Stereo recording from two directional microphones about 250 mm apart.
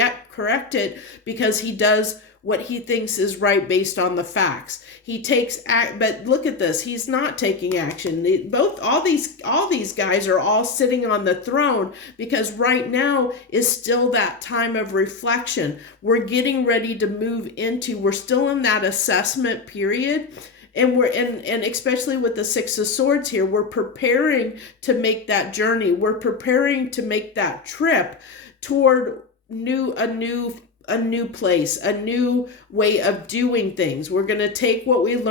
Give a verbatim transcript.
correct it because he does what he thinks is right based on the facts. He takes act, but look at this. He's not taking action. They, both, all these, all these guys are all sitting on the throne because right now is still that time of reflection. We're getting ready to move into, we're still in that assessment period. And we're and, and especially with the Six of Swords here, we're preparing to make that journey. We're preparing to make that trip toward new, a new, a new place, a new way of doing things. We're going to take what we learned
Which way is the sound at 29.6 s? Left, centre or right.
Left.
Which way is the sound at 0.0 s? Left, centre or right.
Left.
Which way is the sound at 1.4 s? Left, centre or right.
Left.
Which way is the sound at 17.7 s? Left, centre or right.
Left.